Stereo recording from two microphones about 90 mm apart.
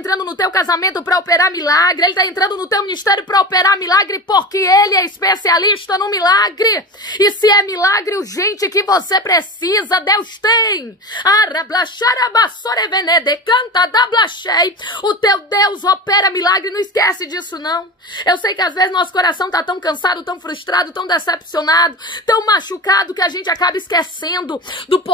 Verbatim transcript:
entrando no teu casamento pra operar milagre, ele tá entrando no teu ministério pra operar milagre, porque ele é especialista no milagre. E se é milagre urgente que você precisa, Deus tem. O teu Deus opera milagre, não esquece disso não. Eu sei que às vezes nosso coração tá tão cansado, tão frustrado, tão decepcionado, tão machucado, que a gente acaba esquecendo do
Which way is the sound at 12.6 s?
55° left (ahead or behind).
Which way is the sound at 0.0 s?
50° left (ahead or behind).